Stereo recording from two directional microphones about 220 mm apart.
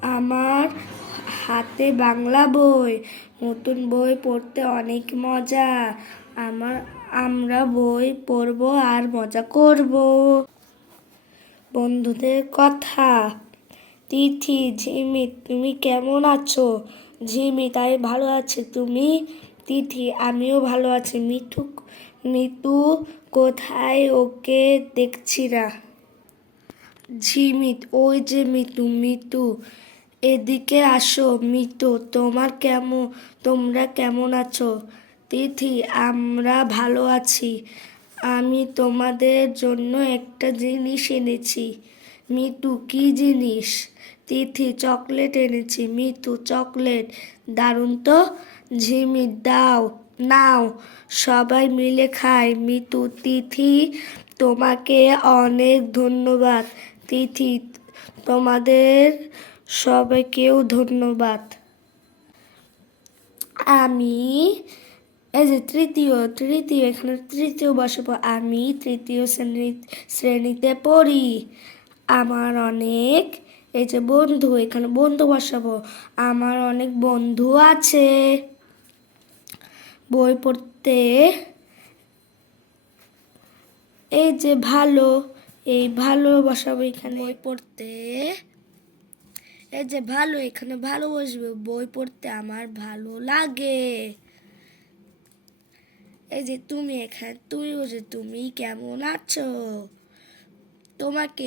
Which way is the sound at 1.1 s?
35° left (ahead or behind).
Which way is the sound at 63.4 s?
50° left (ahead or behind).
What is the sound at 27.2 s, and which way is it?
Speech, 55° left (ahead or behind).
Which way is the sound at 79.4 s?
50° left (ahead or behind).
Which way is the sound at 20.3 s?
30° left (ahead or behind).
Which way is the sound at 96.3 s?
50° right (ahead or behind).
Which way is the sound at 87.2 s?
50° right (ahead or behind).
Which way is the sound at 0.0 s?
30° left (ahead or behind).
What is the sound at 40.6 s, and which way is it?
Speech, 50° left (ahead or behind).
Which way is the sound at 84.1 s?
55° left (ahead or behind).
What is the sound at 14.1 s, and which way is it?
Speech, 25° left (ahead or behind).